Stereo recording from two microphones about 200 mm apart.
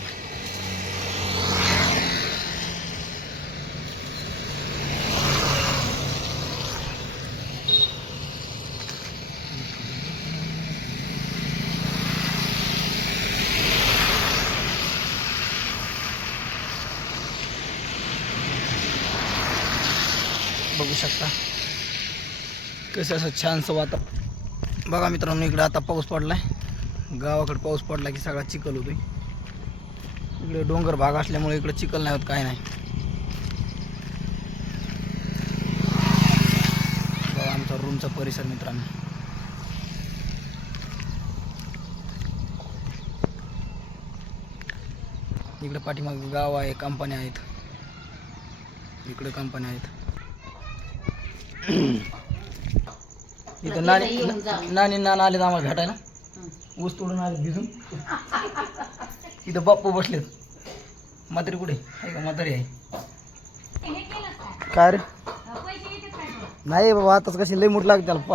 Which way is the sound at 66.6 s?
10° right (ahead or behind).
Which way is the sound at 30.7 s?
Centre (ahead or behind).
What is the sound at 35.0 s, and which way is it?
Vehicle, 50° left (ahead or behind).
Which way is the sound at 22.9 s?
5° right (ahead or behind).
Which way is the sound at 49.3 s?
5° right (ahead or behind).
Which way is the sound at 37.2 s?
5° left (ahead or behind).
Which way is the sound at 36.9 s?
10° right (ahead or behind).